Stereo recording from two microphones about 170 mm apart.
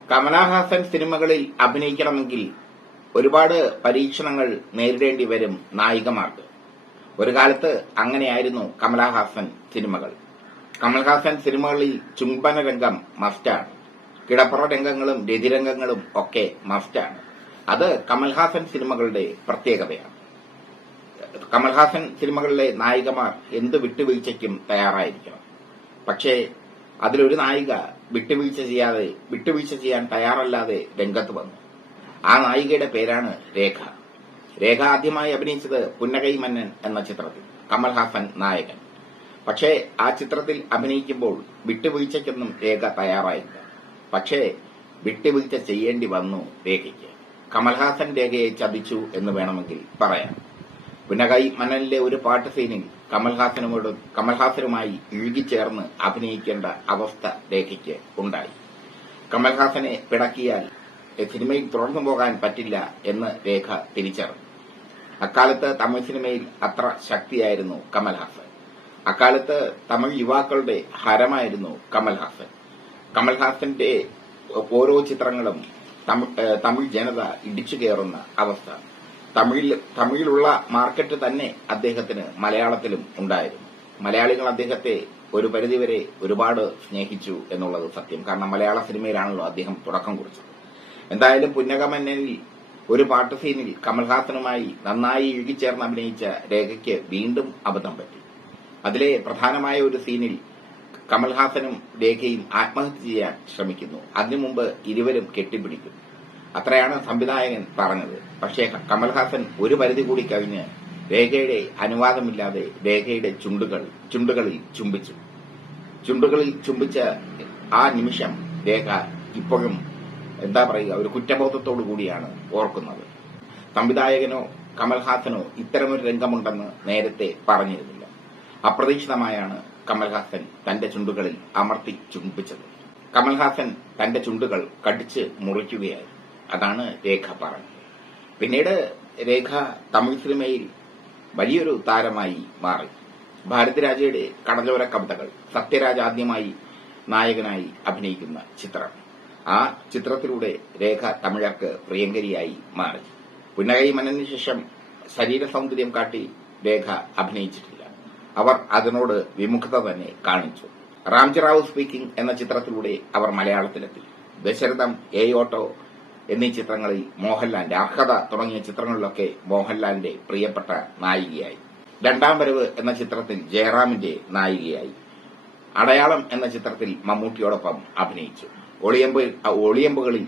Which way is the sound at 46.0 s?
5° right (ahead or behind).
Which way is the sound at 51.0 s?
5° right (ahead or behind).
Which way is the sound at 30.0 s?
Centre (ahead or behind).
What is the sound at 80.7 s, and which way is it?
A man's voice, centre (ahead or behind).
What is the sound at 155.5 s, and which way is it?
A man's voice, 5° right (ahead or behind).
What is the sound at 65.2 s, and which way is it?
Speech, 5° right (ahead or behind).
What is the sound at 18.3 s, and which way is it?
A man's voice, centre (ahead or behind).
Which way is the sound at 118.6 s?
Centre (ahead or behind).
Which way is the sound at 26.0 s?
40° right (ahead or behind).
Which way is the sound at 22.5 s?
Centre (ahead or behind).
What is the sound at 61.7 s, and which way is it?
Speech, 5° right (ahead or behind).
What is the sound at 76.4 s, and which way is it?
Speech, 10° right (ahead or behind).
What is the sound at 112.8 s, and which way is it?
A man's voice, centre (ahead or behind).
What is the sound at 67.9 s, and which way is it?
A man's voice, centre (ahead or behind).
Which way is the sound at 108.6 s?
5° right (ahead or behind).